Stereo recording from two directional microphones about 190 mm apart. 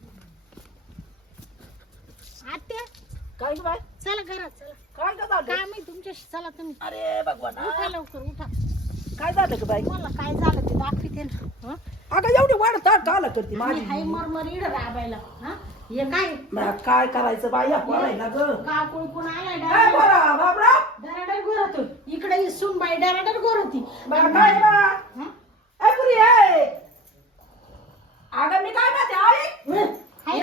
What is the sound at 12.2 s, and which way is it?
Speech, 15° left (ahead or behind).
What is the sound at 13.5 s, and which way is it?
Speech, centre (ahead or behind).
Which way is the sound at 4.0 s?
5° left (ahead or behind).